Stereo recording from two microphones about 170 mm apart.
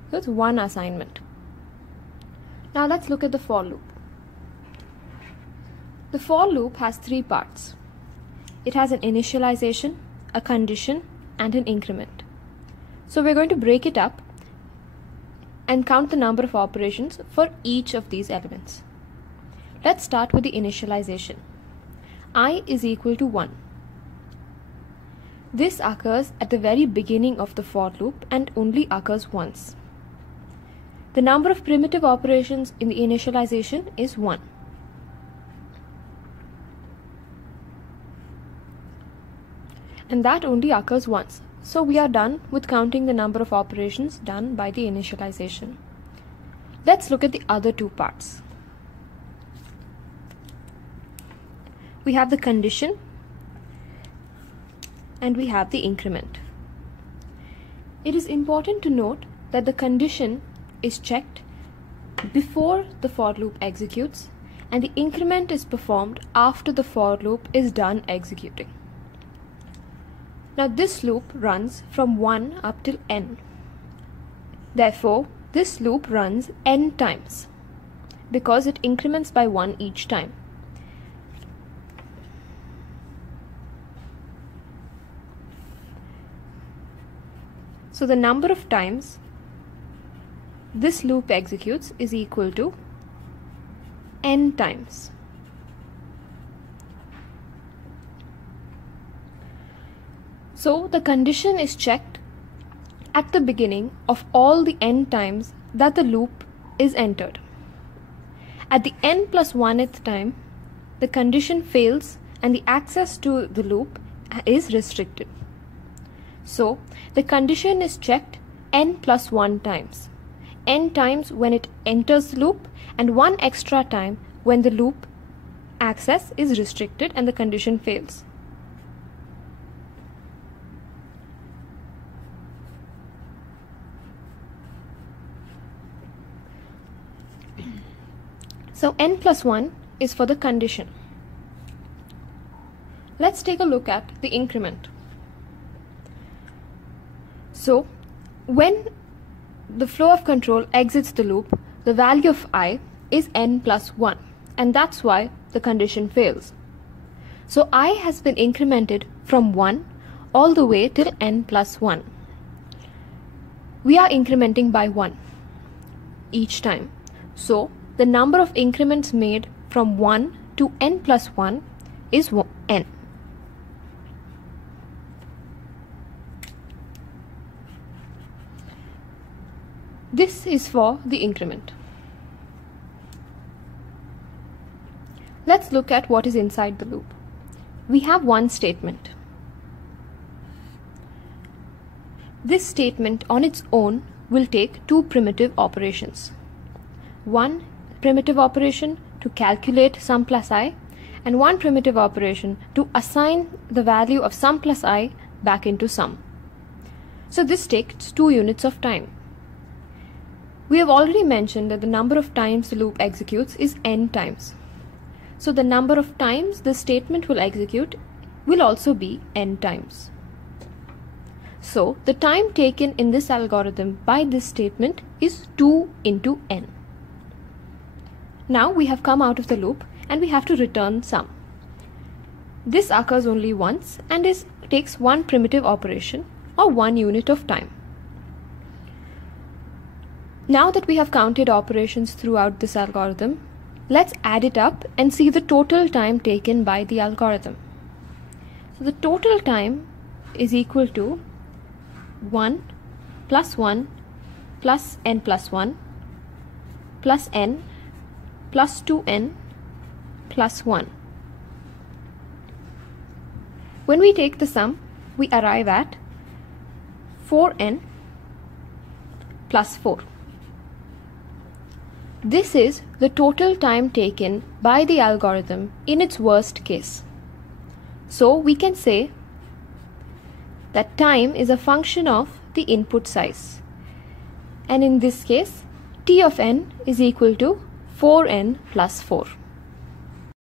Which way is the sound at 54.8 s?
40° left (ahead or behind).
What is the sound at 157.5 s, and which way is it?
A woman's voice, 35° left (ahead or behind).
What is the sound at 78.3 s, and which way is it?
A woman's voice, 35° left (ahead or behind).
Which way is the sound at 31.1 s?
40° left (ahead or behind).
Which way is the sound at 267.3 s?
40° left (ahead or behind).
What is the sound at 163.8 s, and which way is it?
A woman's voice, 40° left (ahead or behind).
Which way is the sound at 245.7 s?
40° left (ahead or behind).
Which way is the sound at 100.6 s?
35° left (ahead or behind).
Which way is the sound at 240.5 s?
35° left (ahead or behind).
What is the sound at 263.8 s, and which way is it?
A woman's voice, 35° left (ahead or behind).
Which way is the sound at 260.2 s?
40° left (ahead or behind).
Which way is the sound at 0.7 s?
40° left (ahead or behind).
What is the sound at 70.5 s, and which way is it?
A woman's voice, 35° left (ahead or behind).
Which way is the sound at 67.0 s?
40° left (ahead or behind).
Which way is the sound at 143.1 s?
35° left (ahead or behind).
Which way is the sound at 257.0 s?
35° left (ahead or behind).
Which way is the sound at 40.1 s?
35° left (ahead or behind).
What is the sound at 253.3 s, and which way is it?
A woman's voice, 35° left (ahead or behind).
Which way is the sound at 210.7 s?
40° left (ahead or behind).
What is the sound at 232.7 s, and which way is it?
A woman's voice, 35° left (ahead or behind).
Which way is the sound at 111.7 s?
40° left (ahead or behind).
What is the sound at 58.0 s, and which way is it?
A woman's voice, 30° left (ahead or behind).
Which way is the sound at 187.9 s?
30° left (ahead or behind).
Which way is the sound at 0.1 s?
25° left (ahead or behind).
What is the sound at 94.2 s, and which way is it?
A woman's voice, 45° left (ahead or behind).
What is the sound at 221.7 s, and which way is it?
A woman's voice, 35° left (ahead or behind).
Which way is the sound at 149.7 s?
40° left (ahead or behind).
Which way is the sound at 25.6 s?
35° left (ahead or behind).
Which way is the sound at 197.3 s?
35° left (ahead or behind).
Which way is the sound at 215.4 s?
40° left (ahead or behind).